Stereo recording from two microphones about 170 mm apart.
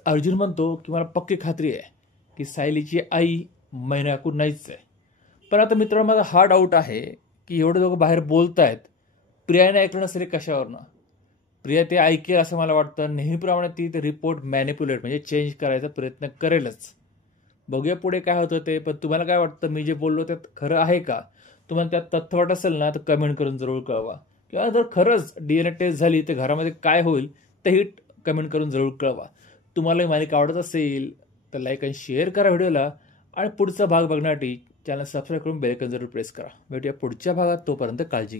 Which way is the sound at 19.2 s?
50° left (ahead or behind).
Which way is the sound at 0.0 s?
50° left (ahead or behind).